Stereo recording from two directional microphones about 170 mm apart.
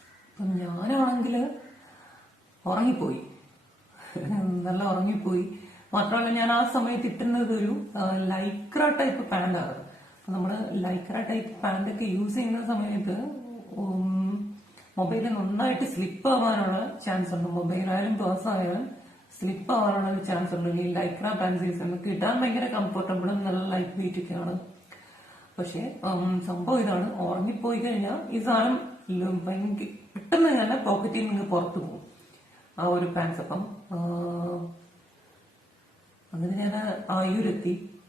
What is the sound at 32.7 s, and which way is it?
Speech, 15° left (ahead or behind).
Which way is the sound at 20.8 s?
15° left (ahead or behind).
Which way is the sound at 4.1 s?
15° left (ahead or behind).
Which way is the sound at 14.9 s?
15° left (ahead or behind).